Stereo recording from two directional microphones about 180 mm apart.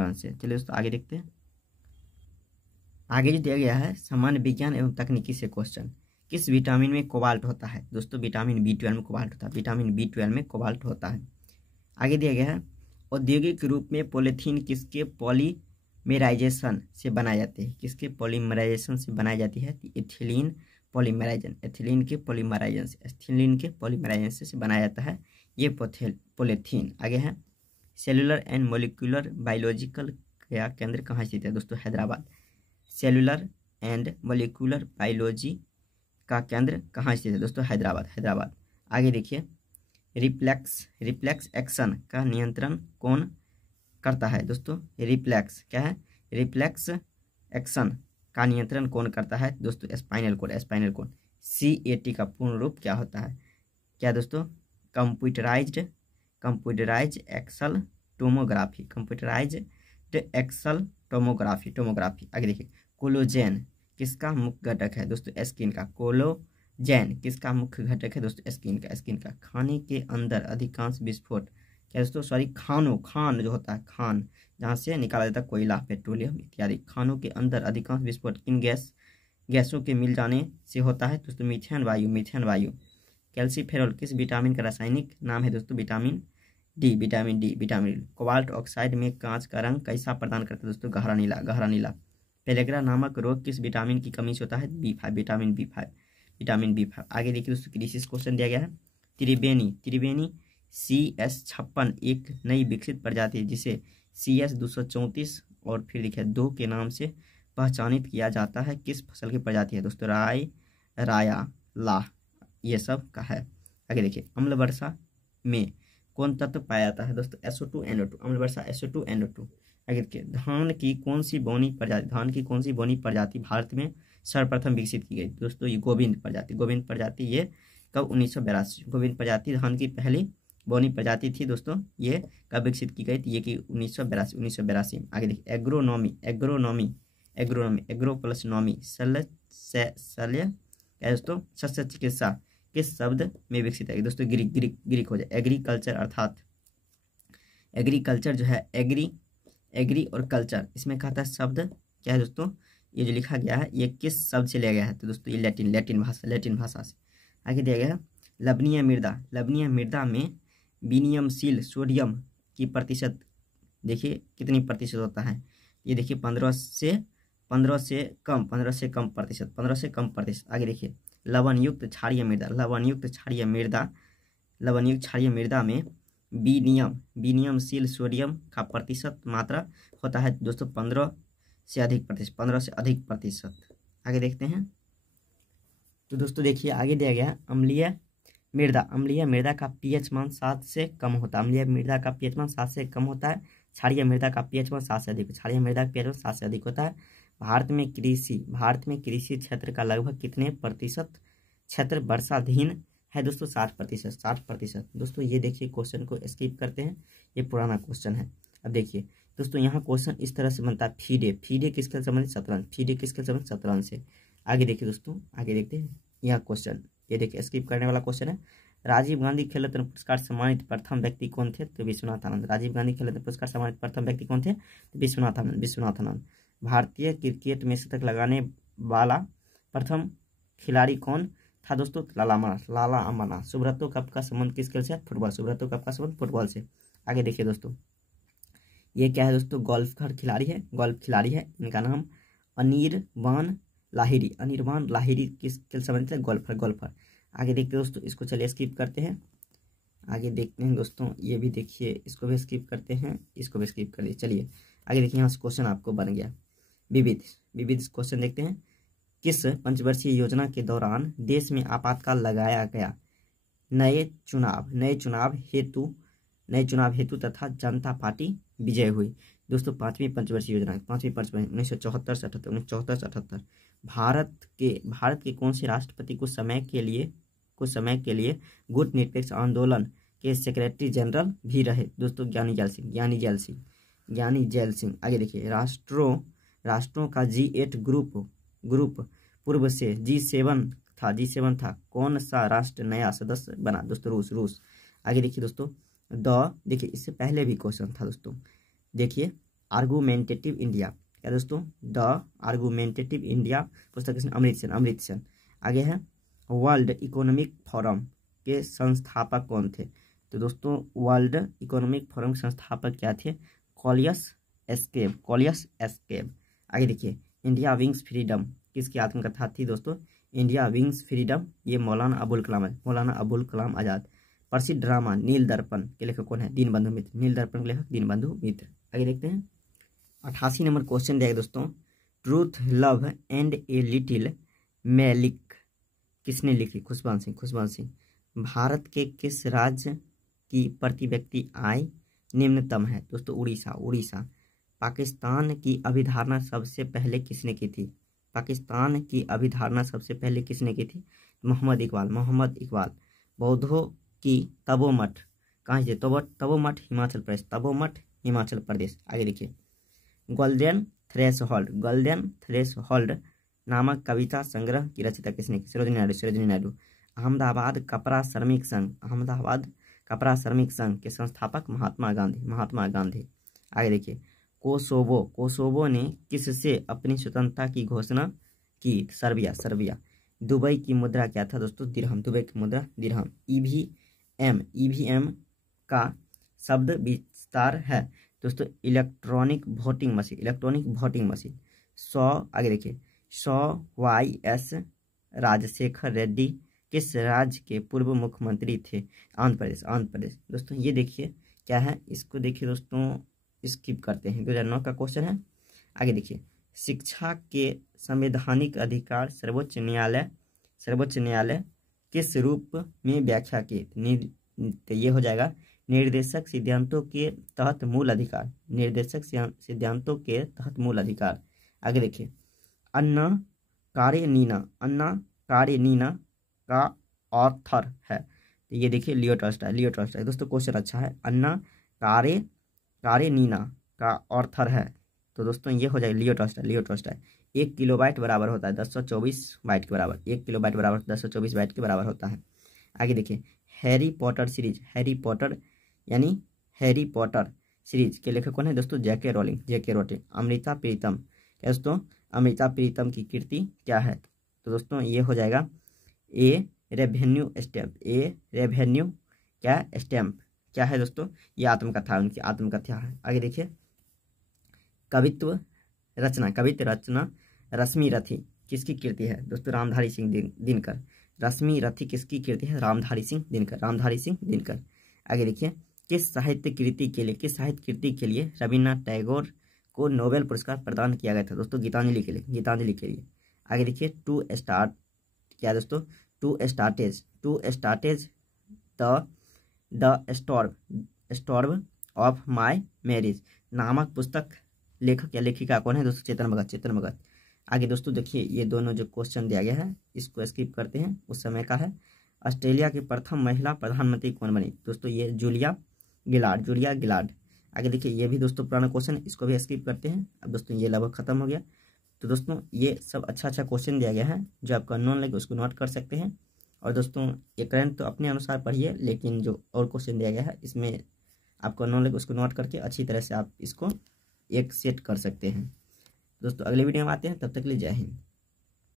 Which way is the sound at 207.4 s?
15° right (ahead or behind).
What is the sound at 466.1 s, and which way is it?
Speech, 15° right (ahead or behind).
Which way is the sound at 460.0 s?
10° right (ahead or behind).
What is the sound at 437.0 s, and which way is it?
Speech, 15° right (ahead or behind).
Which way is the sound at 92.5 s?
Centre (ahead or behind).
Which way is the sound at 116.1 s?
Centre (ahead or behind).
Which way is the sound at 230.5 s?
10° right (ahead or behind).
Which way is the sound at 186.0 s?
20° right (ahead or behind).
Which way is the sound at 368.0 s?
10° right (ahead or behind).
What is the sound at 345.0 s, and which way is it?
Speech, 15° right (ahead or behind).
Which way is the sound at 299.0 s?
20° right (ahead or behind).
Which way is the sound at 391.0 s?
15° right (ahead or behind).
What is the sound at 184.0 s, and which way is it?
Speech, 5° right (ahead or behind).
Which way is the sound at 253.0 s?
15° right (ahead or behind).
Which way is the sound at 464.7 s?
15° right (ahead or behind).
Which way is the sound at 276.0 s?
10° right (ahead or behind).